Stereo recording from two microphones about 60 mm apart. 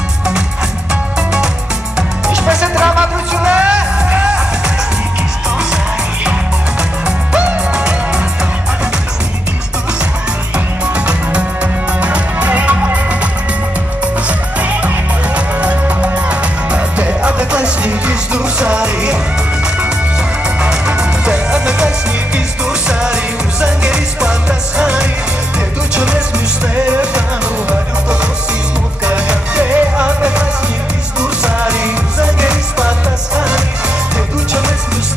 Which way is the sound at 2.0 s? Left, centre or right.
Centre.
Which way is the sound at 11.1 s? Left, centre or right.
Centre.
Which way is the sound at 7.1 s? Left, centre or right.
Centre.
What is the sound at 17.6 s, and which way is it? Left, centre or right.
Music, right.